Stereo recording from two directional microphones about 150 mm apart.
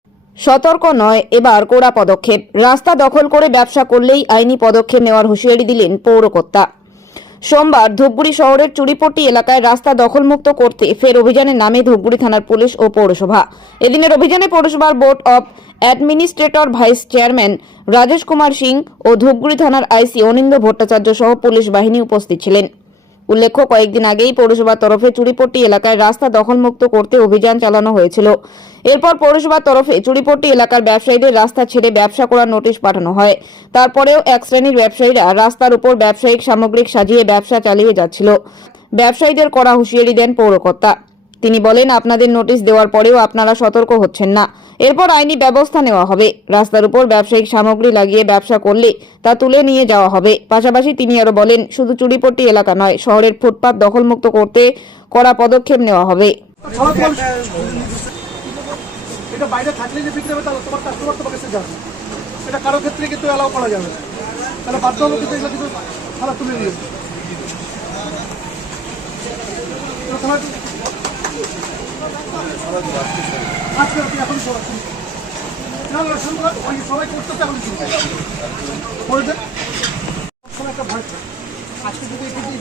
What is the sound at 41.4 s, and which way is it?
Speech, 25° left (ahead or behind).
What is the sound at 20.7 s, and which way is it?
A woman's voice, 25° left (ahead or behind).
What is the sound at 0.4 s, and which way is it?
Speech, 25° left (ahead or behind).